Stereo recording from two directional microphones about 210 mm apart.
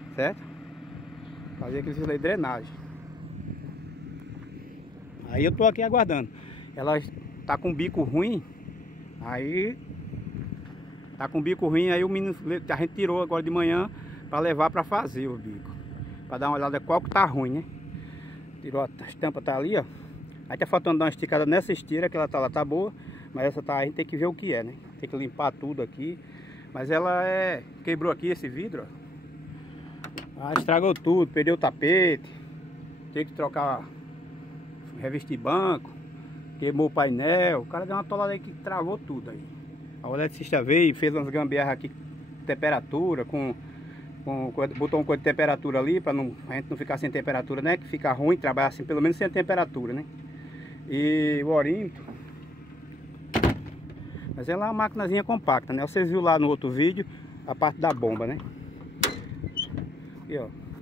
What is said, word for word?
certo? Fazer aquele sistema de drenagem. Aí eu tô aqui aguardando. Ela tá com bico ruim. Aí tá com bico ruim, aí o menino, a gente tirou agora de manhã para levar para fazer o bico, para dar uma olhada qual que tá ruim, né? Tirou a estampa, tá ali, ó. Aí tá faltando dar uma esticada nessa esteira, que ela tá lá, tá boa, mas essa tá, a gente tem que ver o que é, né? Tem que limpar tudo aqui. Mas ela é... quebrou aqui esse vidro, ó. Ah, estragou tudo, perdeu o tapete. Tem que trocar, revestir banco, queimou o painel. O cara deu uma tolada aí que travou tudo aí. A eletricista veio, fez umas gambiarras aqui, temperatura, com, com, botou um coisa de temperatura ali, para não, a gente não ficar sem temperatura, né? Que fica ruim, trabalhar assim, pelo menos sem temperatura, né? E o orímetro. Mas ela é uma maquinazinha compacta, né? Vocês viram lá no outro vídeo a parte da bomba, né? Aqui, ó.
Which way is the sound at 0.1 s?
10° left (ahead or behind).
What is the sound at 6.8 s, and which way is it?
Speech, 20° left (ahead or behind).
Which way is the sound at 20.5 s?
10° left (ahead or behind).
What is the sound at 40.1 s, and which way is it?
Speech, 30° left (ahead or behind).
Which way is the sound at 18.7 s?
10° left (ahead or behind).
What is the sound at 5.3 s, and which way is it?
Speech, 40° left (ahead or behind).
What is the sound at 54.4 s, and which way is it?
Speech, 10° left (ahead or behind).